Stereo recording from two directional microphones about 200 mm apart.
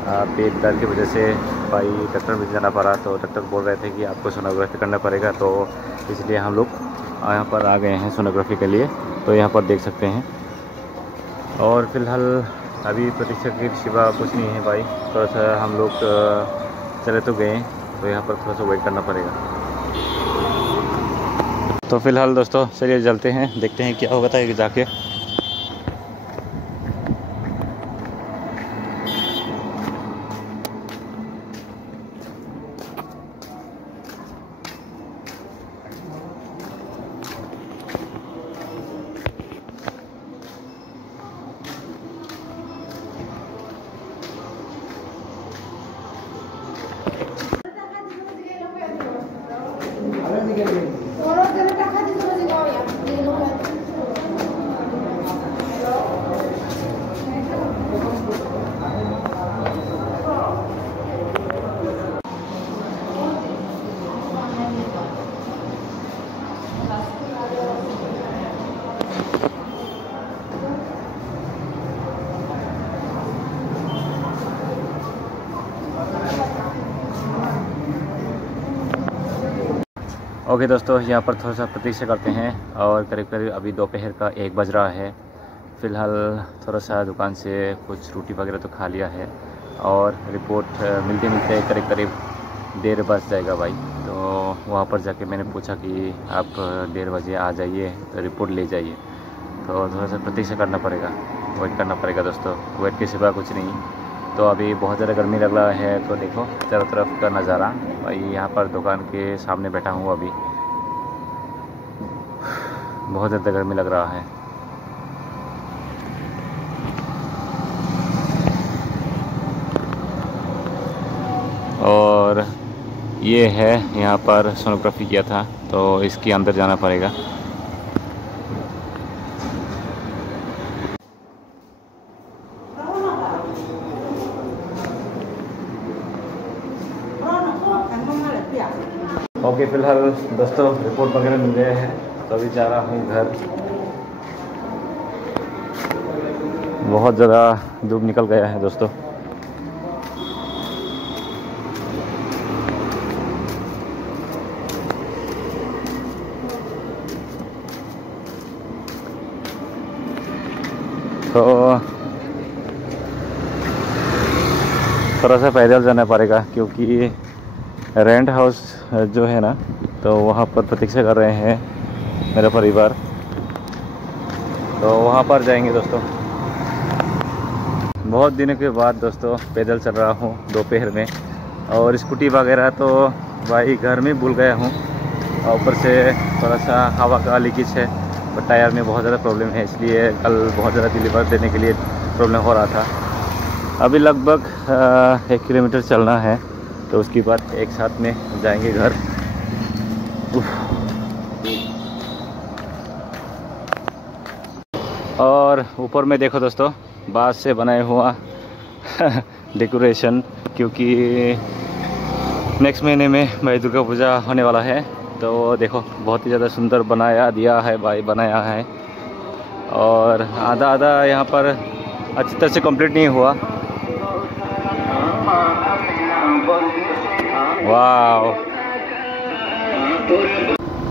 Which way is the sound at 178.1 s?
5° right (ahead or behind).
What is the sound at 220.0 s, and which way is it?
Speech, centre (ahead or behind).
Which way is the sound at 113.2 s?
5° right (ahead or behind).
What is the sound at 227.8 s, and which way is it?
Speech, centre (ahead or behind).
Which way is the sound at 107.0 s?
10° left (ahead or behind).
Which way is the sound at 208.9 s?
5° left (ahead or behind).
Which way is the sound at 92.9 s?
5° right (ahead or behind).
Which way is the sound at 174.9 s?
10° right (ahead or behind).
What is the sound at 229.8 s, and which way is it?
Music, 5° right (ahead or behind).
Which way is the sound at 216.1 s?
Centre (ahead or behind).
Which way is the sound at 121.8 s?
10° left (ahead or behind).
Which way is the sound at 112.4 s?
15° right (ahead or behind).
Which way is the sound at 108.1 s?
5° right (ahead or behind).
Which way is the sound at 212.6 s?
5° right (ahead or behind).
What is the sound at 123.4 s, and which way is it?
Speech, 5° left (ahead or behind).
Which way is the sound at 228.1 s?
20° left (ahead or behind).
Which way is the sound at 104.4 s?
Centre (ahead or behind).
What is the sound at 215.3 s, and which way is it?
Speech, 15° left (ahead or behind).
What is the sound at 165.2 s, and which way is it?
Speech, centre (ahead or behind).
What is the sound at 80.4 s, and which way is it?
Speech, 5° right (ahead or behind).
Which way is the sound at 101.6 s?
5° right (ahead or behind).